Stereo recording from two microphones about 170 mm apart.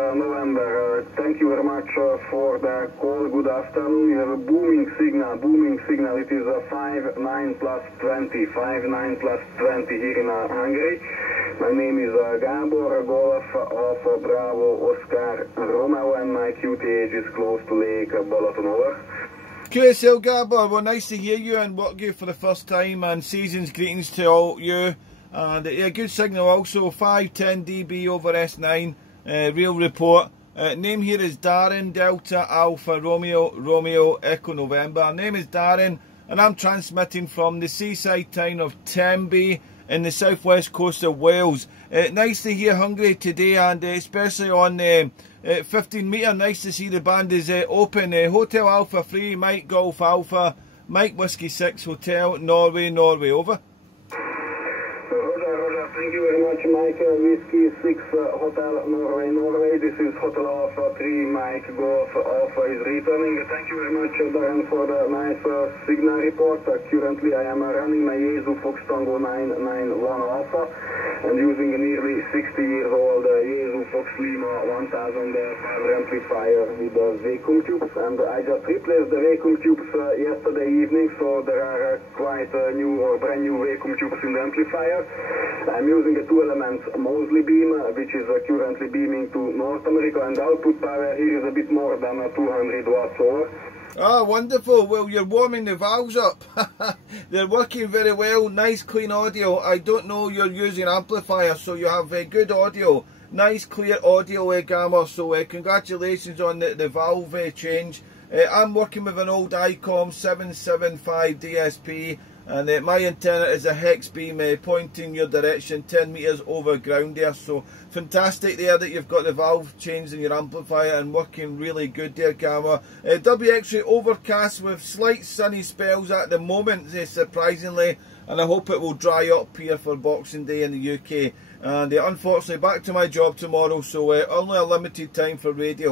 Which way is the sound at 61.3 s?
5° left (ahead or behind).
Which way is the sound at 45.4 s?
50° left (ahead or behind).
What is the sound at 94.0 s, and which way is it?
Speech, 45° left (ahead or behind).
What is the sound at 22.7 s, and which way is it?
Speech, 60° left (ahead or behind).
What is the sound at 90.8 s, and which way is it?
Speech, centre (ahead or behind).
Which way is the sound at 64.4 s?
5° left (ahead or behind).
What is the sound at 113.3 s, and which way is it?
Speech, 40° left (ahead or behind).